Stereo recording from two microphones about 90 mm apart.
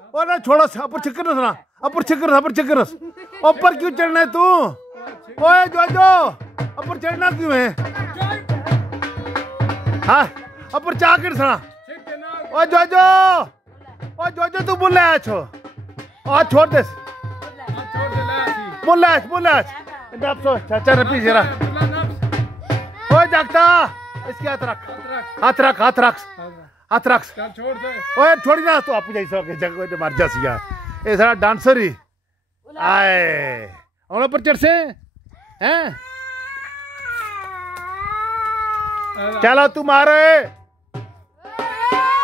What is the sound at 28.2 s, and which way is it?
Speech, 20° right (ahead or behind).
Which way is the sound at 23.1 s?
Centre (ahead or behind).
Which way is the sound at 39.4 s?
Centre (ahead or behind).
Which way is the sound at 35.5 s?
70° right (ahead or behind).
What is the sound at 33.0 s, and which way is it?
Speech, 20° right (ahead or behind).